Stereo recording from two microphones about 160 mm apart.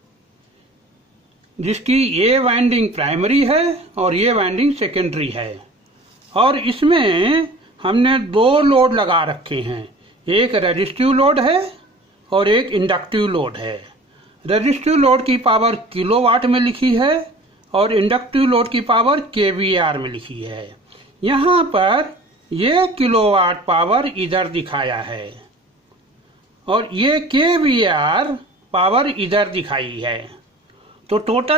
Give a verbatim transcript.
जिसकी ये winding primary है और ये वाइंडिंग सेकेंडरी है। और इसमें हमने दो लोड लगा रखे हैं, एक रेजिस्टिव लोड है और एक इंडक्टिव लोड है। रेजिस्टिव लोड की पावर किलोवाट में लिखी है और इंडक्टिव लोड की पावर केवीआर में लिखी है। यहाँ पर ये किलोवाट पावर इधर दिखाया है और ये केवीआर पावर इधर दिखाई है। तो टोटल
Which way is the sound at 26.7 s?
30° right (ahead or behind).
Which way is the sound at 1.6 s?
45° right (ahead or behind).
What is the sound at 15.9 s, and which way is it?
Speech, 35° right (ahead or behind).